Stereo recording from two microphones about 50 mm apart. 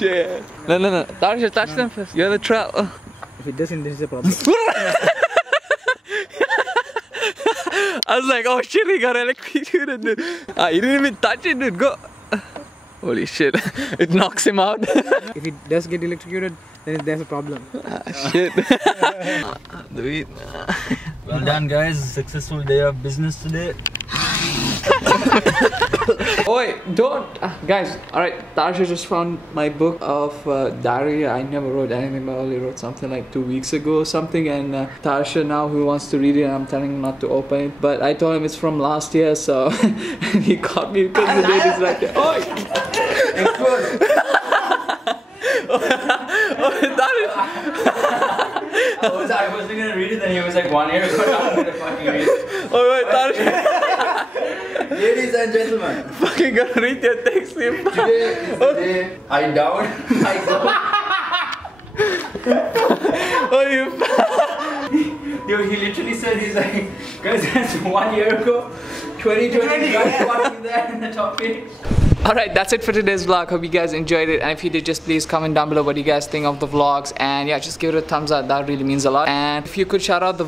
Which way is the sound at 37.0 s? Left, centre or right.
Centre.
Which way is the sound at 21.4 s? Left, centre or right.
Left.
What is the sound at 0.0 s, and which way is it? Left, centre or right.
A man's voice, centre.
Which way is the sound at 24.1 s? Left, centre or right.
Left.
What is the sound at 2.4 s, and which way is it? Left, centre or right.
Speech, centre.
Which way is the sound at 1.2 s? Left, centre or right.
Right.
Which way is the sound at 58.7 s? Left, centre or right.
Centre.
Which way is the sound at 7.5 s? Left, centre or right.
Centre.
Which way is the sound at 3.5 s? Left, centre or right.
Left.